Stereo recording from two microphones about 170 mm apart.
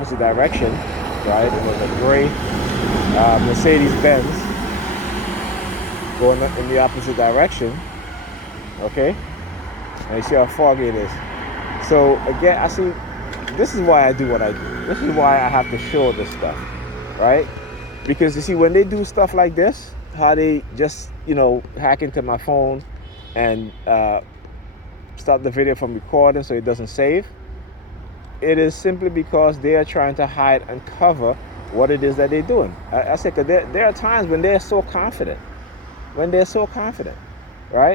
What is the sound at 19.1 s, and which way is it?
Speech, 45° left (ahead or behind).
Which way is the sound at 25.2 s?
45° left (ahead or behind).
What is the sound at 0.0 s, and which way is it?
Speech, 45° left (ahead or behind).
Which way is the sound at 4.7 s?
45° left (ahead or behind).